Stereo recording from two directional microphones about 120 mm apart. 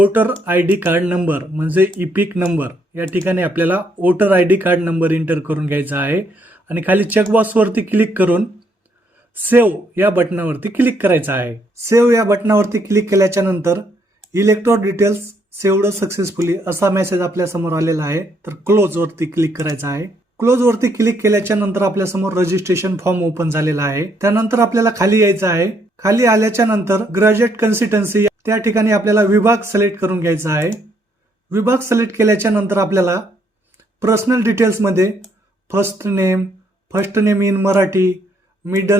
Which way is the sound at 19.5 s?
25° right (ahead or behind).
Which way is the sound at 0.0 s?
15° right (ahead or behind).